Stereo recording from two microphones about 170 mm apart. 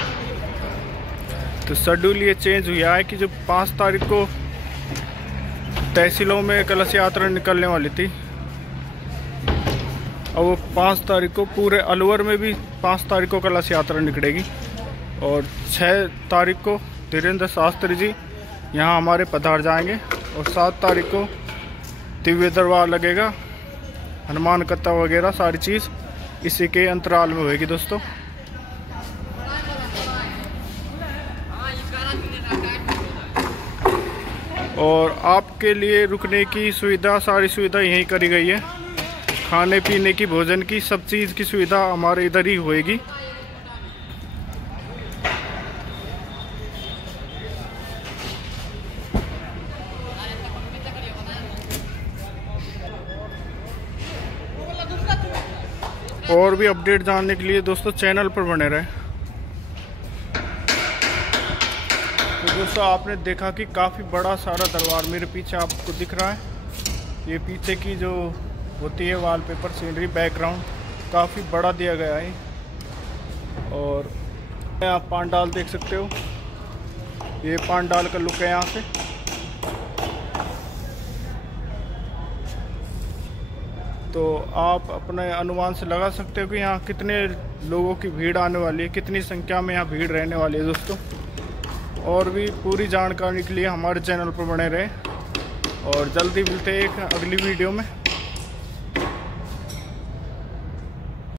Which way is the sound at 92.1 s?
Centre (ahead or behind).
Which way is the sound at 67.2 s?
Centre (ahead or behind).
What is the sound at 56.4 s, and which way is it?
Speech, centre (ahead or behind).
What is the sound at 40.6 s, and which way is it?
Speech, centre (ahead or behind).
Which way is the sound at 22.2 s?
15° right (ahead or behind).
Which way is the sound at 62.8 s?
Centre (ahead or behind).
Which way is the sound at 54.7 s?
65° right (ahead or behind).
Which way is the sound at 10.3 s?
10° right (ahead or behind).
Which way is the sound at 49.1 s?
30° left (ahead or behind).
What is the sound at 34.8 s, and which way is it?
Speech, 5° right (ahead or behind).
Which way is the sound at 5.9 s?
10° right (ahead or behind).